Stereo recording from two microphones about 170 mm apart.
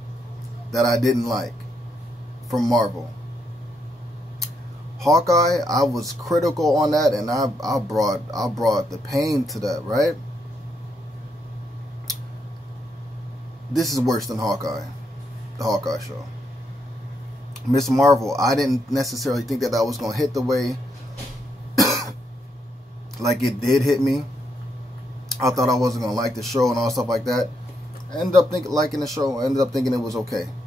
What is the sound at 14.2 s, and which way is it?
Speech, 20° right (ahead or behind).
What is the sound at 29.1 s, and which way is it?
Speech, 20° right (ahead or behind).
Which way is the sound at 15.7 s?
Centre (ahead or behind).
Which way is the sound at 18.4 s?
Centre (ahead or behind).